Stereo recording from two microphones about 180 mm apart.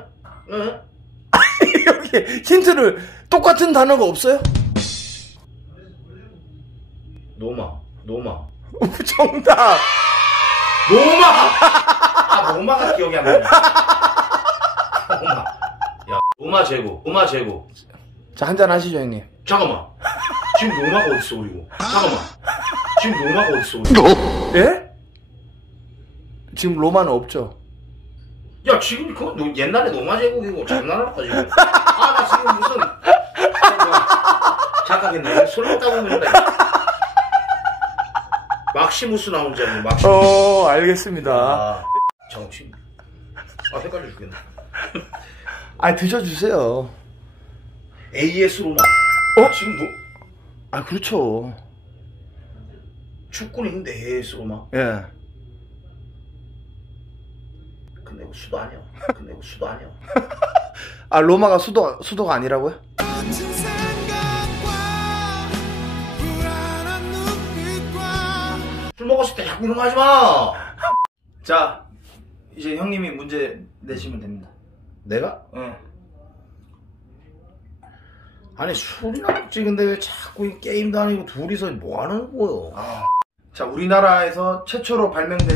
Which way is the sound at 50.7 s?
10° left (ahead or behind).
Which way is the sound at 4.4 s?
Centre (ahead or behind).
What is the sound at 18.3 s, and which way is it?
A man's voice, 25° right (ahead or behind).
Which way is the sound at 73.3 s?
Centre (ahead or behind).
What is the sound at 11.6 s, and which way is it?
Chuckle, 15° right (ahead or behind).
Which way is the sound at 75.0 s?
15° left (ahead or behind).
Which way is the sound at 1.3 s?
15° right (ahead or behind).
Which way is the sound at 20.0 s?
20° right (ahead or behind).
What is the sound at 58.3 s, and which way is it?
Speech, centre (ahead or behind).